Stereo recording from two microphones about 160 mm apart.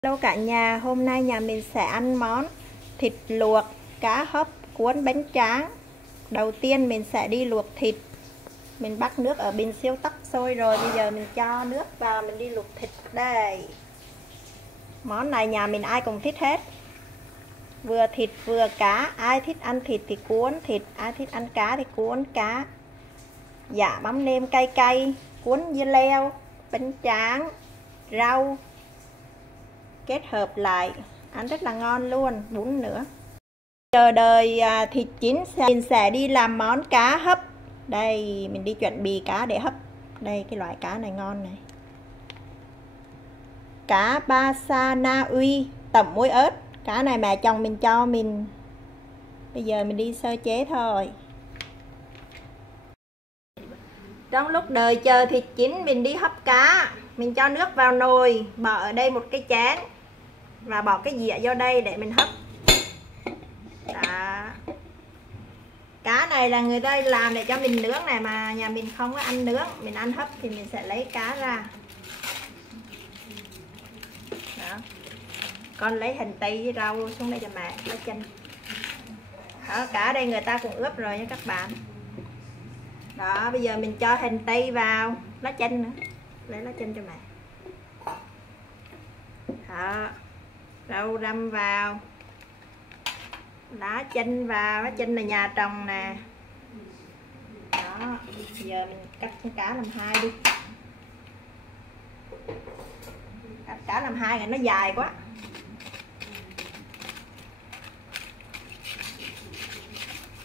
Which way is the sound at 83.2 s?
20° left (ahead or behind).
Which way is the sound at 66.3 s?
35° right (ahead or behind).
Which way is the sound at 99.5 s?
50° right (ahead or behind).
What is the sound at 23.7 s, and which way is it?
A woman's voice, 10° right (ahead or behind).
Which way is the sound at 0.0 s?
10° right (ahead or behind).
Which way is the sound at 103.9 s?
25° right (ahead or behind).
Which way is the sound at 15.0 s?
5° right (ahead or behind).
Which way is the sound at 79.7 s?
Centre (ahead or behind).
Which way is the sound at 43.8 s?
Centre (ahead or behind).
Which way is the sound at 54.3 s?
25° right (ahead or behind).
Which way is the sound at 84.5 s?
5° right (ahead or behind).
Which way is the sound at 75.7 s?
Centre (ahead or behind).